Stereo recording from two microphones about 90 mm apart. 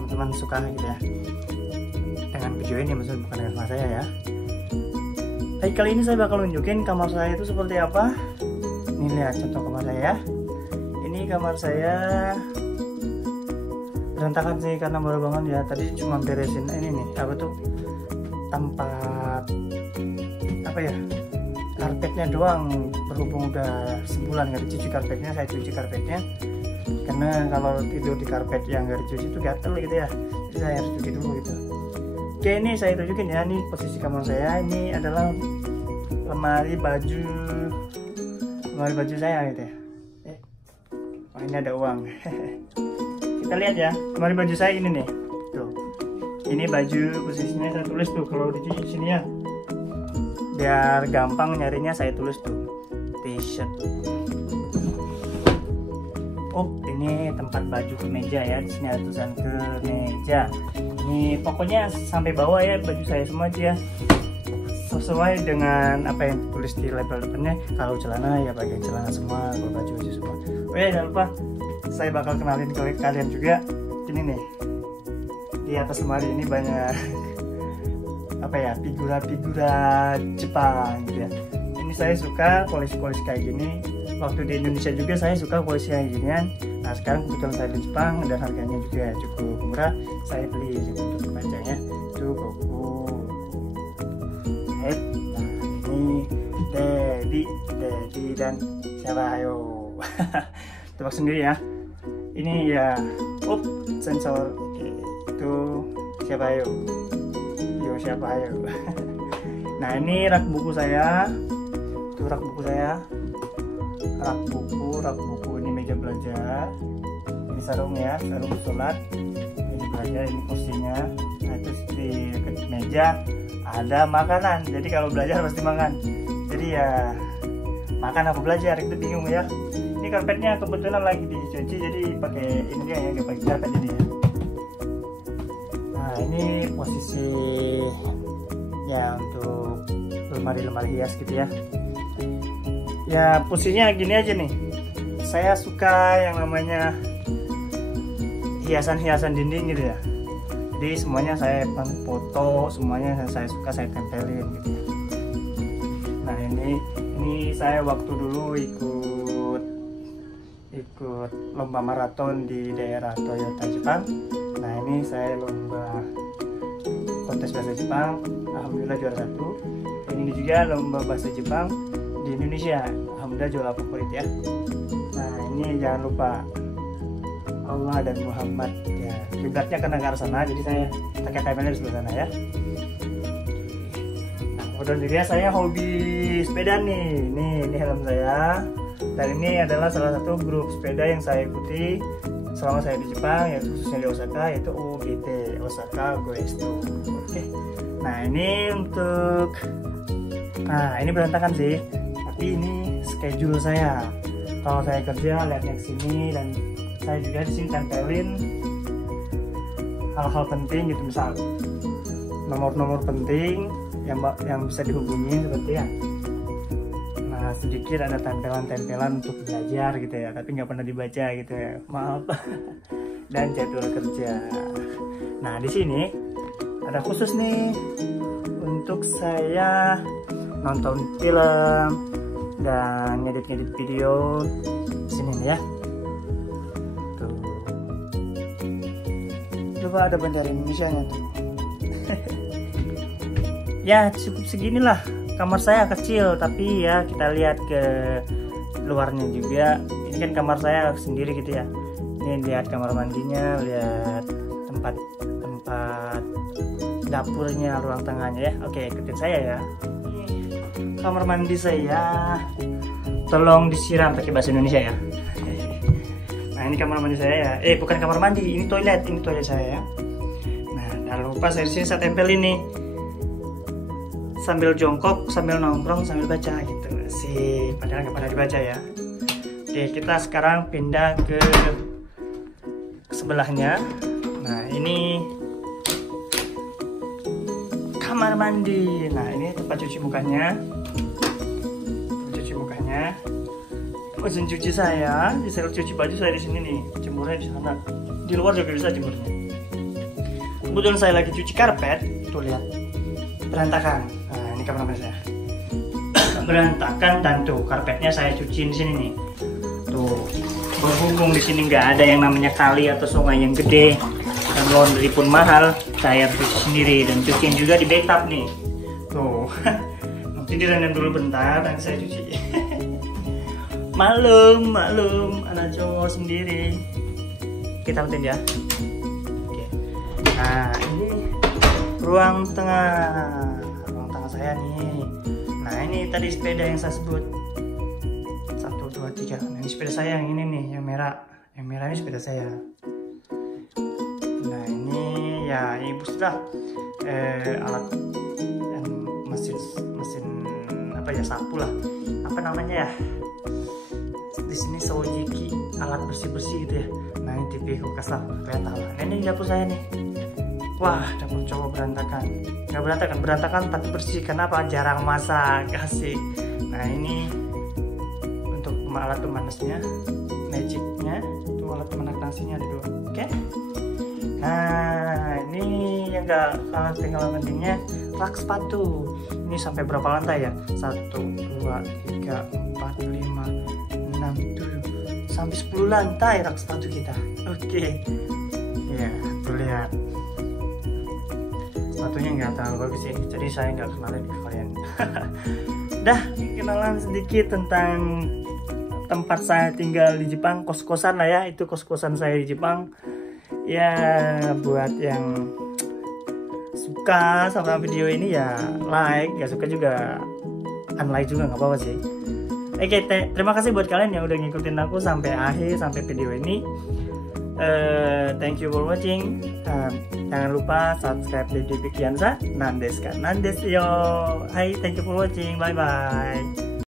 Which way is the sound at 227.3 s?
35° left (ahead or behind).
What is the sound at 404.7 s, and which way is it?
Music, 10° right (ahead or behind).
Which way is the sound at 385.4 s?
5° left (ahead or behind).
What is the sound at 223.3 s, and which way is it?
Speech, 20° left (ahead or behind).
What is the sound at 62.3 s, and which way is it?
Speech, 25° left (ahead or behind).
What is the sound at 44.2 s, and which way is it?
Speech, centre (ahead or behind).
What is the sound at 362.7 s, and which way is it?
Speech, 10° left (ahead or behind).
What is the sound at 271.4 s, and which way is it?
Speech, 5° left (ahead or behind).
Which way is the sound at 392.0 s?
5° left (ahead or behind).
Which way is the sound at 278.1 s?
5° right (ahead or behind).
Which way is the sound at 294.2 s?
15° left (ahead or behind).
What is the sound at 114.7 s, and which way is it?
Music, 5° left (ahead or behind).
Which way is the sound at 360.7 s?
20° left (ahead or behind).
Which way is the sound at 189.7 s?
10° left (ahead or behind).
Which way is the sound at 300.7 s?
5° left (ahead or behind).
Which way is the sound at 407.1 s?
5° right (ahead or behind).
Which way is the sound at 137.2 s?
50° left (ahead or behind).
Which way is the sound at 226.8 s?
25° left (ahead or behind).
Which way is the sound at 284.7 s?
Centre (ahead or behind).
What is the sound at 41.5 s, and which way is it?
Speech, centre (ahead or behind).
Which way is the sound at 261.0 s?
Centre (ahead or behind).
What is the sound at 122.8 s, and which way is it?
Speech, centre (ahead or behind).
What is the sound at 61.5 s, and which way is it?
Speech, centre (ahead or behind).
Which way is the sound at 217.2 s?
20° left (ahead or behind).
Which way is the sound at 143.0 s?
35° left (ahead or behind).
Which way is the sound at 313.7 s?
25° left (ahead or behind).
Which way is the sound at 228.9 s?
20° left (ahead or behind).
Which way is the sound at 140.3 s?
35° left (ahead or behind).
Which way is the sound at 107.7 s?
Centre (ahead or behind).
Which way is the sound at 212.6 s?
Centre (ahead or behind).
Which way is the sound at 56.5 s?
5° left (ahead or behind).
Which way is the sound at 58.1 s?
20° left (ahead or behind).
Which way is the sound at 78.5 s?
Centre (ahead or behind).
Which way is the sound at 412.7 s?
5° right (ahead or behind).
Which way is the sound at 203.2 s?
Centre (ahead or behind).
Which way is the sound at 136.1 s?
35° left (ahead or behind).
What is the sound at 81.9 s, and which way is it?
Speech, 15° left (ahead or behind).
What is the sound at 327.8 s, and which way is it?
Speech, 10° right (ahead or behind).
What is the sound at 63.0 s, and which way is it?
Speech, 20° left (ahead or behind).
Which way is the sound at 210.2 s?
5° left (ahead or behind).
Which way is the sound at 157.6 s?
15° left (ahead or behind).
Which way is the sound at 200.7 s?
20° left (ahead or behind).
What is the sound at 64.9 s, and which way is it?
Speech, 15° left (ahead or behind).